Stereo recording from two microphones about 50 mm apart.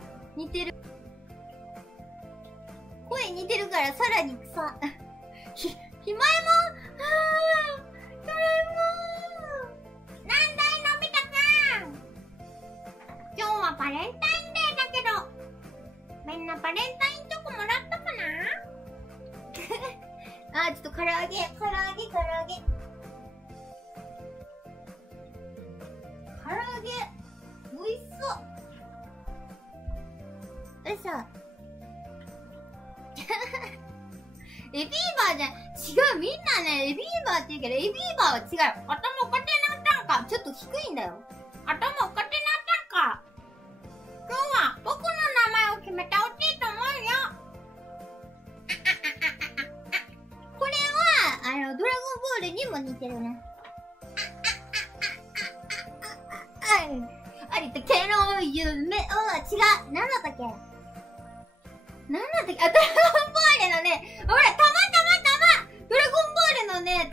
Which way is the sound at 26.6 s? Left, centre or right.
Centre.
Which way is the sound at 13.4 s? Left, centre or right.
Centre.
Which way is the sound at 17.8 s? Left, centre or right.
Centre.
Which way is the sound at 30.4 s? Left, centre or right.
Centre.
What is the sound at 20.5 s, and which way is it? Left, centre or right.
A child's voice, centre.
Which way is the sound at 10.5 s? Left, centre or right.
Right.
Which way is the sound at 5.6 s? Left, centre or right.
Centre.